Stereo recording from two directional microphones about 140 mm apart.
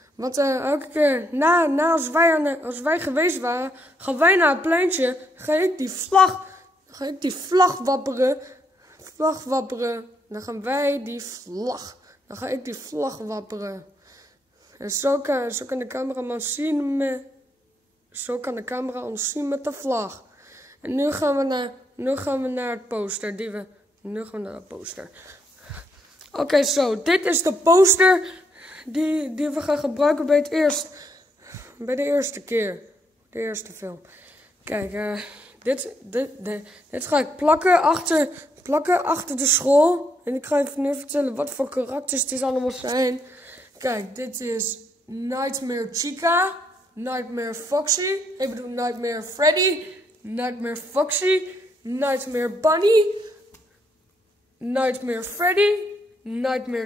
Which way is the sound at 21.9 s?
15° right (ahead or behind).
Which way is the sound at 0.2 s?
25° right (ahead or behind).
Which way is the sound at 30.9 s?
25° right (ahead or behind).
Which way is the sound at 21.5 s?
35° right (ahead or behind).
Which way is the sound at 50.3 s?
15° right (ahead or behind).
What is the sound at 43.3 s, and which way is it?
A woman's voice, 15° right (ahead or behind).